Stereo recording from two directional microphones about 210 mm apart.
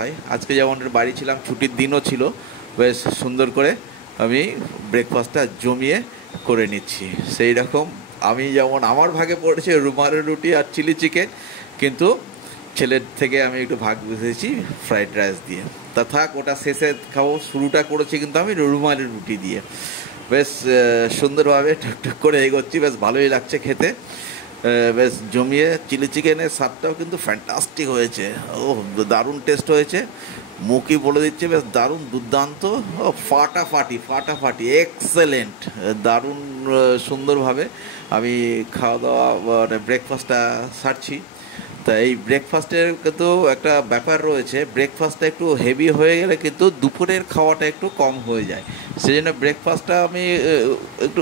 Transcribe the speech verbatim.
আজকে যেমন বাড়ি ছিলাম, ছুটির দিনও ছিল, বেশ সুন্দর করে আমি ব্রেকফাস্টটা জমিয়ে করে নিচ্ছি। সেই রকম আমি যেমন আমার ভাগে পড়েছে রুমালের রুটি আর চিলি চিকেন, কিন্তু ছেলের থেকে আমি একটু ভাগ বুঝেছি ফ্রাইড রাইস দিয়ে। তা থাক, ওটা শেষে খাবো। শুরুটা করেছি কিন্তু আমি রুমালের রুটি দিয়ে। বেশ সুন্দরভাবে টুকটুক করে এগোচ্ছি, বেশ ভালোই লাগছে খেতে। বেশ জমিয়ে চিলি চিকেনের স্বাদটাও কিন্তু ফ্যান্টাস্টিক হয়েছে। ও দারুণ টেস্ট হয়েছে, মুখই বলে দিচ্ছে বেশ দারুণ, দুর্দান্ত, ও ফাটাফাটি ফাটাফাটি এক্সেলেন্ট। দারুণ সুন্দরভাবে আমি খাওয়া দাওয়া মানে ব্রেকফাস্টটা সারছি। তা এই ব্রেকফাস্টের কিন্তু একটা ব্যাপার রয়েছে, ব্রেকফাস্টটা একটু হেভি হয়ে গেলে কিন্তু দুপুরের খাওয়াটা একটু কম হয়ে যায়। সেই জন্য ব্রেকফাস্টটা আমি একটু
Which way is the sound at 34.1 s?
50° right (ahead or behind).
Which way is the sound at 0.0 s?
50° right (ahead or behind).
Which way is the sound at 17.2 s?
50° right (ahead or behind).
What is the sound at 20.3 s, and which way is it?
Speech, 50° right (ahead or behind).